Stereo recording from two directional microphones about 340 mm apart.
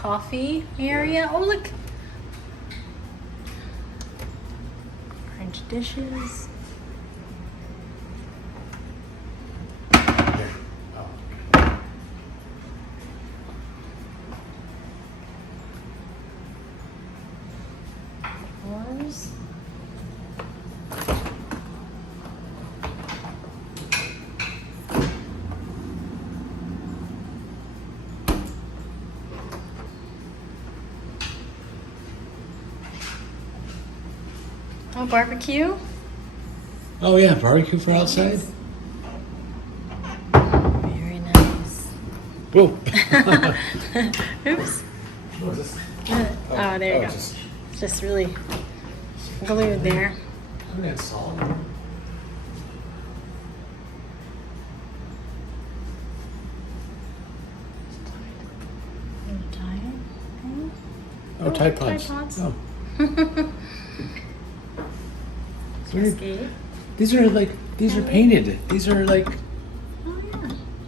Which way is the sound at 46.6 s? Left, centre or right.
Centre.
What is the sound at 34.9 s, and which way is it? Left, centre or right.
A woman's voice, centre.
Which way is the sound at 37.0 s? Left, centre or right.
Centre.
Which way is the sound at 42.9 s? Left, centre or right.
Centre.